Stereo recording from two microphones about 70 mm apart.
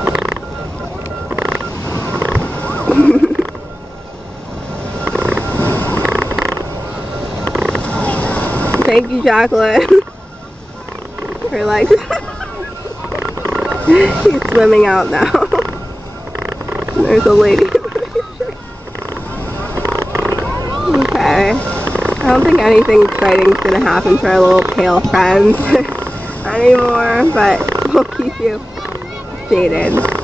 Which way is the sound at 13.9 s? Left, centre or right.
Centre.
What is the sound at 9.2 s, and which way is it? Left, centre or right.
Speech, centre.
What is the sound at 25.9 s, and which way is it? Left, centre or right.
Wild animals, centre.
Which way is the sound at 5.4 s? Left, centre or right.
Left.